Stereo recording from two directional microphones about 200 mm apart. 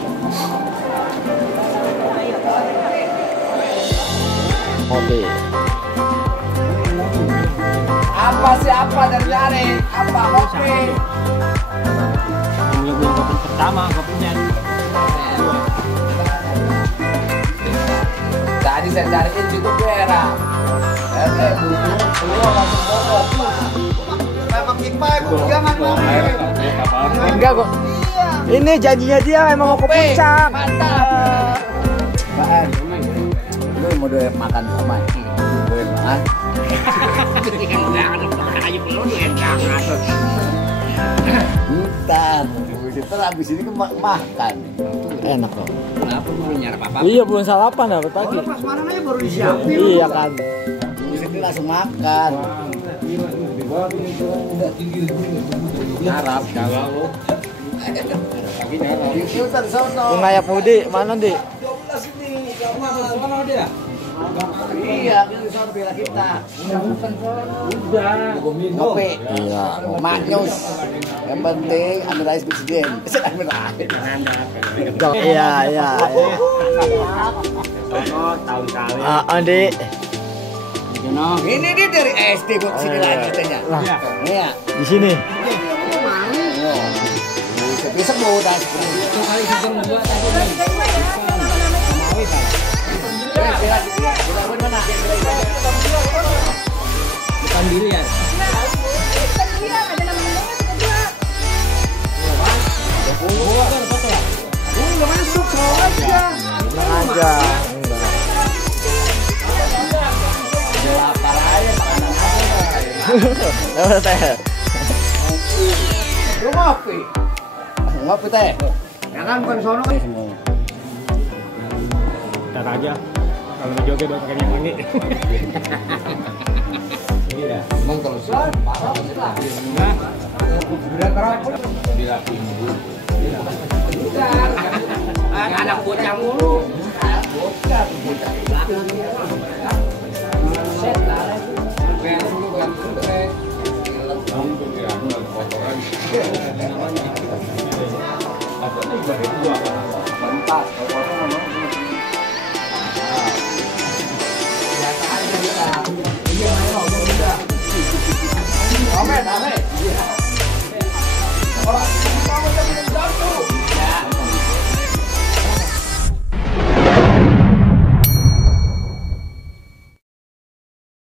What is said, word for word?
Oke. Apa siapa dari dari apa kopi? Ini gue kopi pertama kopinya. Tadi saya cariin juga merah. Eh, keluar langsung bawa. Memang Iqbal bu, jangan kopi. Enggak kok. Ini janjinya dia emang mau ke puncak. Mantap. Baan. Lu mau doyan makan sama ini. Doyan makan. Jangan makan aja belum doyan jangan. Bentar. Kita habis ini ke makan. Enak kok. Kenapa belum nyarap apa? Iya, belum sarapan dapat pagi. Oh, pas mana aja baru disiapin. Iya kan. Ini langsung makan. Nyarap kalau pagi nyarap. Kita di sana. Ngaya Pudi mana, Dik? dua belas ini. Mana dia? Iya, kita di sana bela kita. Udah. Ngopi. Iya. Manyus. Yang penting Amin Rais presiden. Amin Rais. Iya, iya. Oh, tahun kali. Ah, Andi. Ini dia dari S D kok sini lagi katanya. Iya. Di sini. Bisa mudah. Itu kali season dua tadi. Bukan diri ya. Udah masuk mau aja. Aja. Lapar aja makanan apa? Teh. Rumah api. Ngopi teh. Ya kan bukan sono kan. Tar aja. Kalau mau joget pakai yang ini. Iya. Emang kalau soal parah lah. Nah. Udah keraput dirapiin dulu. Anak bocah mulu. Bocah, bocah. Set lah. Kayak dulu kan kayak langsung dia ambil kotoran. Apa nih bagi dua? Empat. Biasa aja kita. Iya, ayo udah. Amet, amet. Orang kamu jadi jatuh. Ya.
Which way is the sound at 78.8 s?
Centre (ahead or behind).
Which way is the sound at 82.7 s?
40° left (ahead or behind).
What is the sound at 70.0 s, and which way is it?
A man's voice, 15° left (ahead or behind).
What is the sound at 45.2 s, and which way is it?
Speech, 35° left (ahead or behind).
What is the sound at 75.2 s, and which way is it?
Speech, 5° right (ahead or behind).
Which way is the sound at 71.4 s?
15° left (ahead or behind).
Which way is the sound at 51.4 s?
35° left (ahead or behind).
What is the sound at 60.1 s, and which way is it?
Speech, centre (ahead or behind).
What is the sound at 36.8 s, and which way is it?
Speech, 40° right (ahead or behind).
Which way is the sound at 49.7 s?
30° left (ahead or behind).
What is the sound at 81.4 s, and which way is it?
Speech, 50° left (ahead or behind).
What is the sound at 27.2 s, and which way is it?
Speech, centre (ahead or behind).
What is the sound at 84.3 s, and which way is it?
Speech, 35° left (ahead or behind).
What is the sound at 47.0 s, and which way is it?
Speech, 25° left (ahead or behind).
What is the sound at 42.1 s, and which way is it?
Speech, 35° left (ahead or behind).